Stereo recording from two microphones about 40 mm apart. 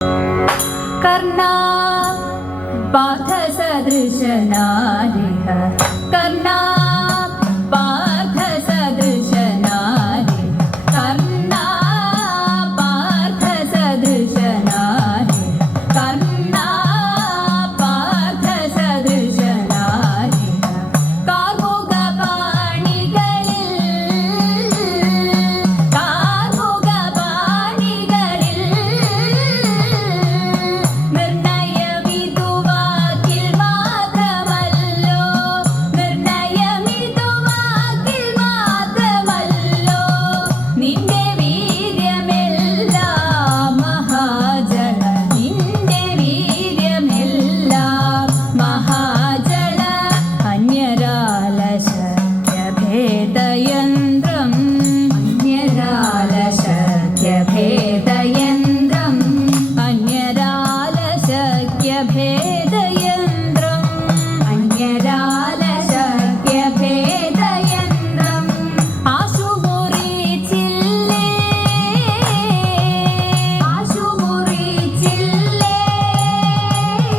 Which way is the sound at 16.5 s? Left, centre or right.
Left.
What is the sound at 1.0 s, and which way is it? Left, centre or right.
Music, left.